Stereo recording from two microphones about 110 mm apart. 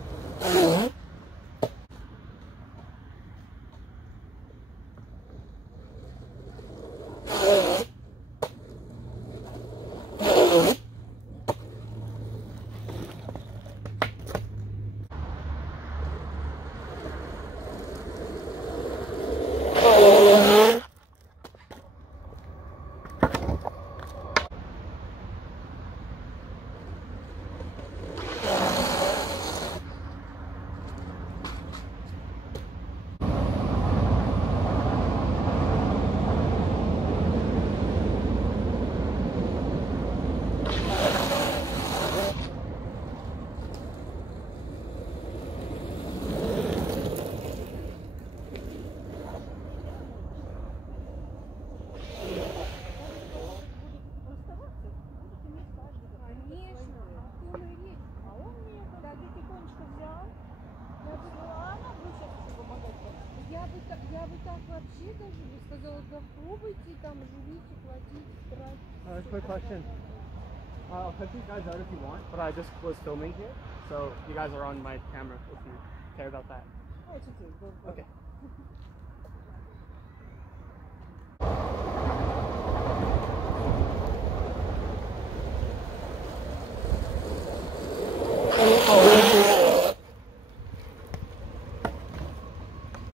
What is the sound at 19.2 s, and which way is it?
Vehicle, 60° left (ahead or behind).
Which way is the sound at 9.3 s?
35° left (ahead or behind).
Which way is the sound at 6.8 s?
30° left (ahead or behind).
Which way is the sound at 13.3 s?
20° right (ahead or behind).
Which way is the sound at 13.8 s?
25° right (ahead or behind).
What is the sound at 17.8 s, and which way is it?
Vehicle, 30° left (ahead or behind).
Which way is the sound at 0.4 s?
30° left (ahead or behind).